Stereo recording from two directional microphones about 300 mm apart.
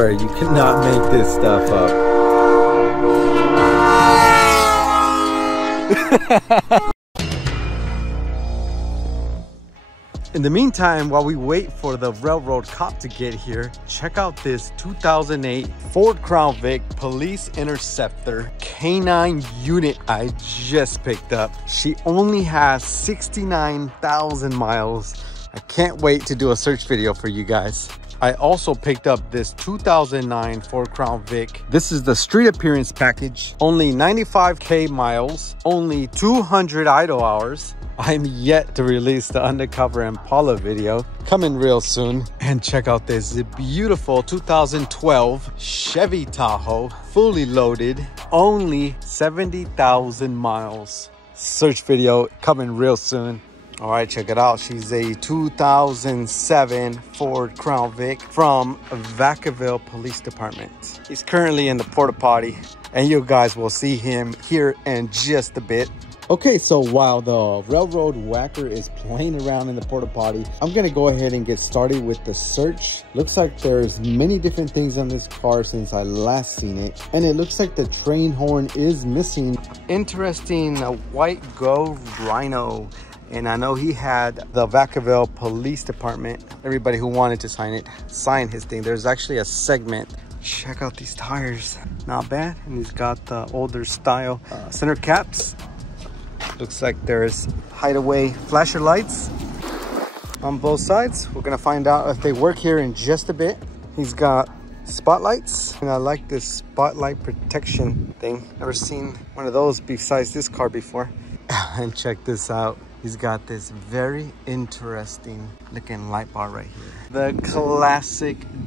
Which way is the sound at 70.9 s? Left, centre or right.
Centre.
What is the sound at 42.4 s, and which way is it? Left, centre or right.
Speech, centre.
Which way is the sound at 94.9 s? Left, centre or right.
Centre.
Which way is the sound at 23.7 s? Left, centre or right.
Centre.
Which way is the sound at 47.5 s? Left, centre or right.
Centre.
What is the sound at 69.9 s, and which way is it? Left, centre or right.
Speech, centre.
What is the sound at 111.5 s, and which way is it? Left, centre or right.
Speech, centre.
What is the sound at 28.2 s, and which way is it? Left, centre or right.
Speech, centre.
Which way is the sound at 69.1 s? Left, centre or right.
Centre.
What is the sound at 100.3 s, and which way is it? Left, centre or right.
Speech, centre.